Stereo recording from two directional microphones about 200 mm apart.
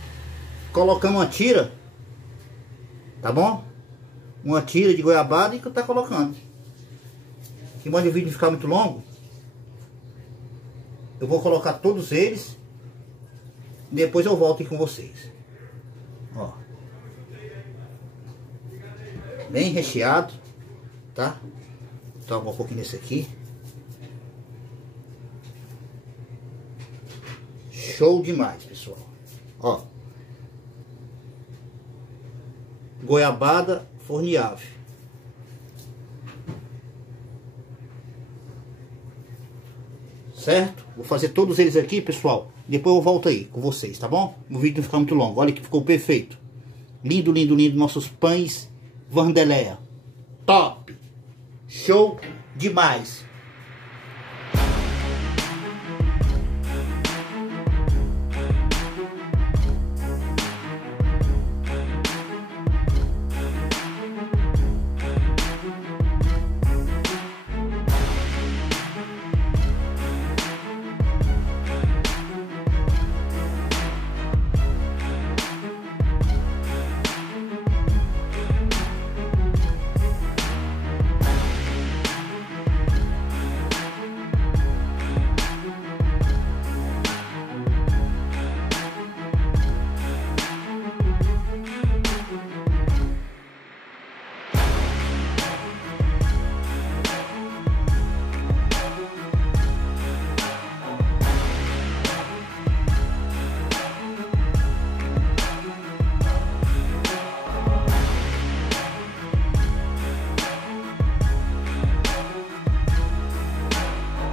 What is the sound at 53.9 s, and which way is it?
Music, centre (ahead or behind).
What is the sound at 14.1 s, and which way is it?
A man's voice, 15° right (ahead or behind).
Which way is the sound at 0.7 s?
15° right (ahead or behind).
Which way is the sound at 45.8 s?
25° right (ahead or behind).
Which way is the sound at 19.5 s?
20° right (ahead or behind).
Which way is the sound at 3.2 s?
15° right (ahead or behind).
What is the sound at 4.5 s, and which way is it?
A man's voice, 20° right (ahead or behind).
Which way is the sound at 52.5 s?
20° right (ahead or behind).